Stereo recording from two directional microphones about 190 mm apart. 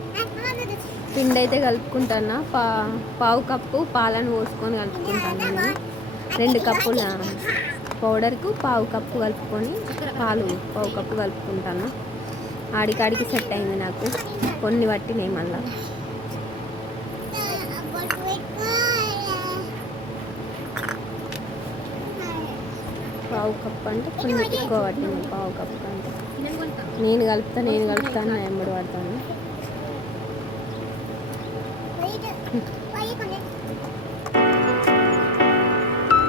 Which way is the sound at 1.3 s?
15° left (ahead or behind).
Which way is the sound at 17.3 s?
25° right (ahead or behind).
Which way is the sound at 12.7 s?
15° left (ahead or behind).